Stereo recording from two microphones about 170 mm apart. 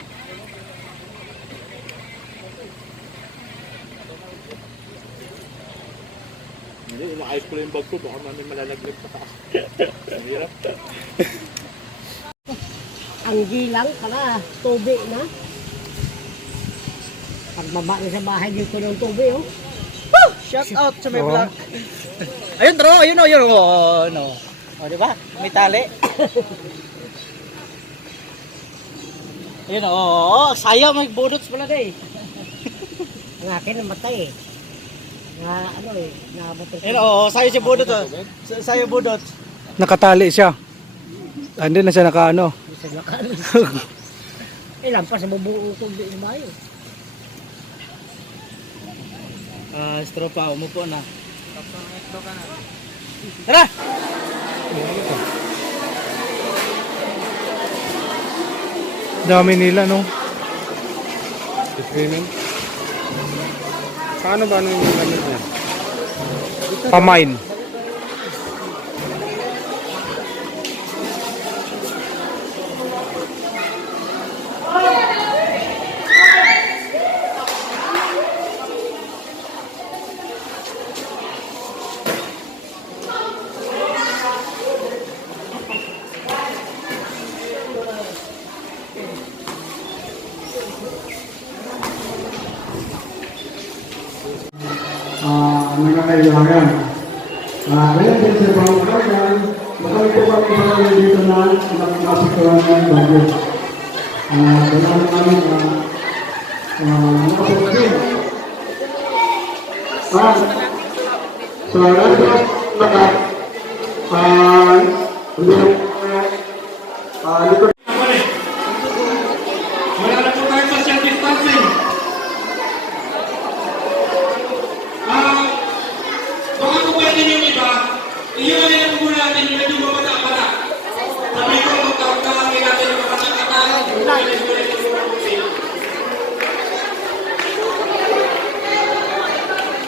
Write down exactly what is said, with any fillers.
Hindi, inaayos ko lang yung bag ko. Baka namin malalaglag sa taas. Ang hirap. Ang gilang pala, tubi na. Pagbaba na sa bahay dito ng tubi, oh. Woo! Shout out sa may vlog. Ayun, bro. Ayun, oh. Ayun, oh. No. O, diba? May tali. Ayun, oh. Sayang, may budots pala na eh. Ang akin namatay eh. Nga, ano eh. Nakamatay. Ayun, oh. Sayo si budot, oh. Sayo budot. Nakatali siya. Hindi na siya nakaano. Hindi siya nakaano. Eh, lampas sa bubuo ko di mayo. Ah, uh, stropa, umupo na. Ito ka na. Tara! Dami nila, no? Swimming. Paano ba nung gamit niya? Pamain. Nangangailangan. Ah, kaya din sa pangkakan, baka ito pa ito dito na nakasikuran ng bagay. Ah, kailangan namin na nakasikuran. Ah, so nandito naka ah, hindi ah, dito wala na po tayo social distancing. Iyon ang po natin medyo mamata-mata. Sabi ko, magkakakami natin yung makasakatan.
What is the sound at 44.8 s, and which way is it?
Speech, 90° right.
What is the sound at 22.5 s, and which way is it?
A man's voice, 85° right.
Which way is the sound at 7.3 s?
40° right (ahead or behind).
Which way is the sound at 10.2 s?
30° right (ahead or behind).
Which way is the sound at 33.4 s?
35° right (ahead or behind).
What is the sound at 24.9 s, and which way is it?
Speech, 40° right (ahead or behind).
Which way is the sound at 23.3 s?
75° right (ahead or behind).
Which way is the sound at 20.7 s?
65° right (ahead or behind).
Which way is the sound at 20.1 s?
70° right (ahead or behind).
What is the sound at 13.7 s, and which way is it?
Speech, 65° left (ahead or behind).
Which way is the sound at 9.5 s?
55° right (ahead or behind).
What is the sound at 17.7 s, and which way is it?
Speech, 55° left (ahead or behind).